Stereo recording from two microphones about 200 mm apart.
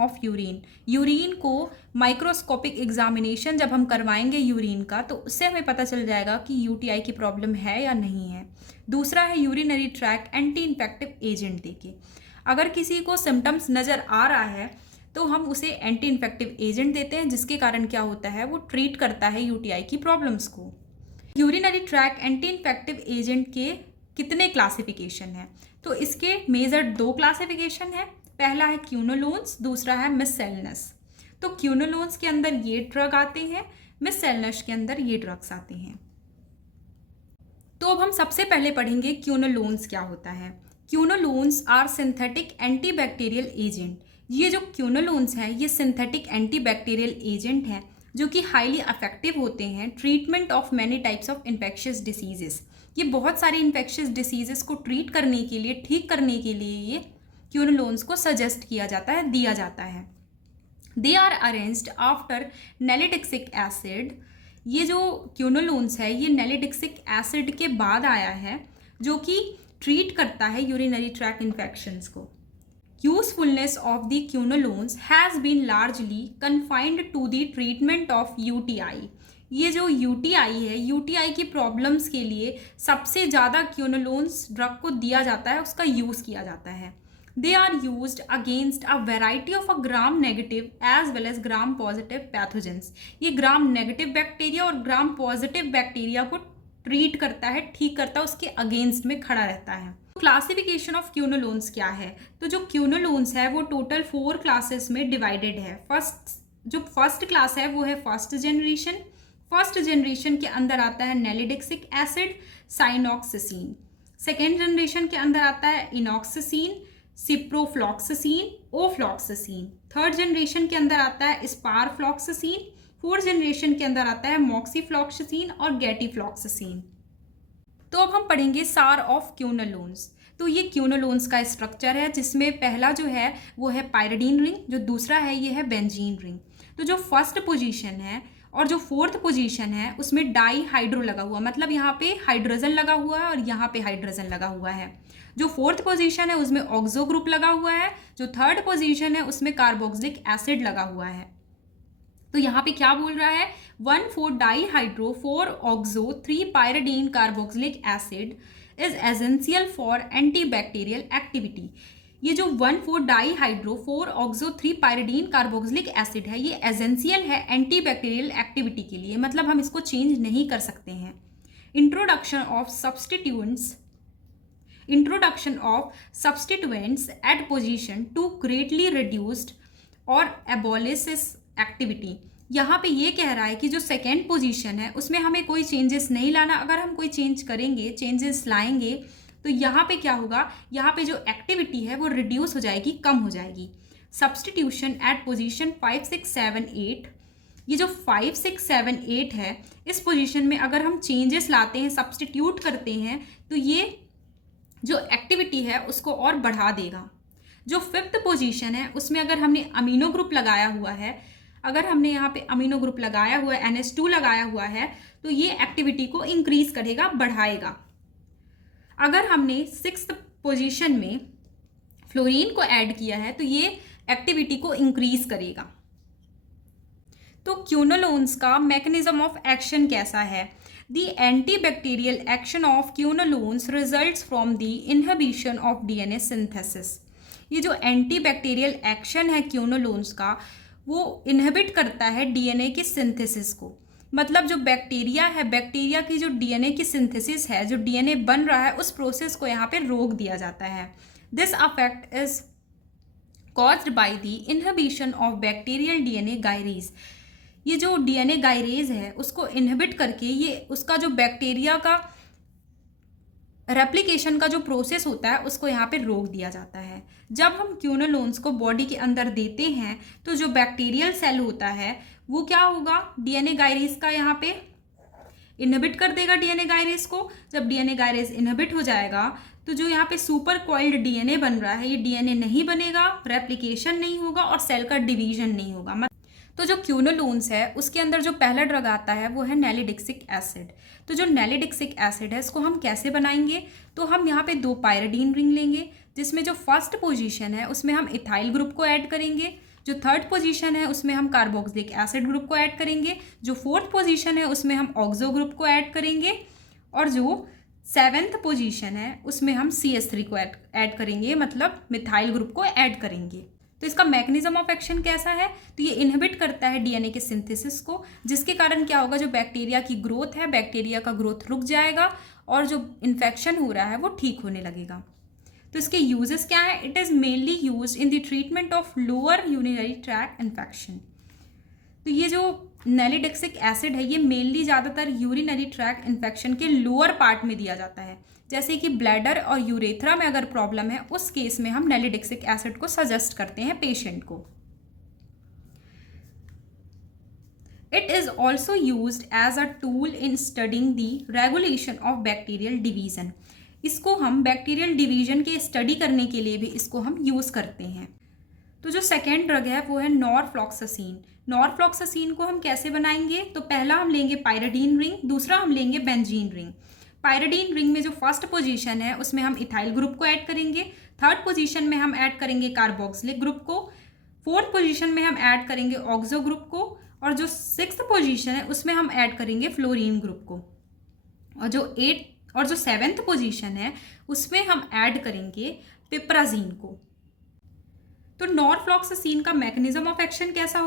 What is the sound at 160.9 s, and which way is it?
A woman's voice, 55° left (ahead or behind).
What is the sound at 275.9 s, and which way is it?
A woman's voice, 55° left (ahead or behind).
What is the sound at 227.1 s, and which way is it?
A woman's voice, 65° left (ahead or behind).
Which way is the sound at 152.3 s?
55° left (ahead or behind).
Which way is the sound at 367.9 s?
55° left (ahead or behind).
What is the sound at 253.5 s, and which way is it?
A woman's voice, 55° left (ahead or behind).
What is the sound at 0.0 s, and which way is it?
A woman's voice, 55° left (ahead or behind).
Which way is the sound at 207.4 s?
60° left (ahead or behind).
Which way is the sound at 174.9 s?
55° left (ahead or behind).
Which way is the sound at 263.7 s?
60° left (ahead or behind).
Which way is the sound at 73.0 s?
55° left (ahead or behind).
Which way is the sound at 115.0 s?
55° left (ahead or behind).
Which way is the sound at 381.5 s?
60° left (ahead or behind).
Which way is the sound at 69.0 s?
55° left (ahead or behind).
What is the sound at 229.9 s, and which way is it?
A woman's voice, 55° left (ahead or behind).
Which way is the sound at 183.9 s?
55° left (ahead or behind).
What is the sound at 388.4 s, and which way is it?
A woman's voice, 60° left (ahead or behind).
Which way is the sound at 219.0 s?
55° left (ahead or behind).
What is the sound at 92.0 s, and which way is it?
A woman's voice, 60° left (ahead or behind).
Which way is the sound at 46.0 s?
55° left (ahead or behind).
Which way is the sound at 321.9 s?
55° left (ahead or behind).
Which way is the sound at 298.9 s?
55° left (ahead or behind).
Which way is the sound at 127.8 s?
60° left (ahead or behind).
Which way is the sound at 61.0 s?
55° left (ahead or behind).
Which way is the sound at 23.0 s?
60° left (ahead or behind).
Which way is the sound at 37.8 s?
60° left (ahead or behind).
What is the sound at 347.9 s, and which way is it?
A woman's voice, 55° left (ahead or behind).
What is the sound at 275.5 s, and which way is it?
A woman's voice, 60° left (ahead or behind).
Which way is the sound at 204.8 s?
55° left (ahead or behind).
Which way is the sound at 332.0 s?
60° left (ahead or behind).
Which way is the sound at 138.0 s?
55° left (ahead or behind).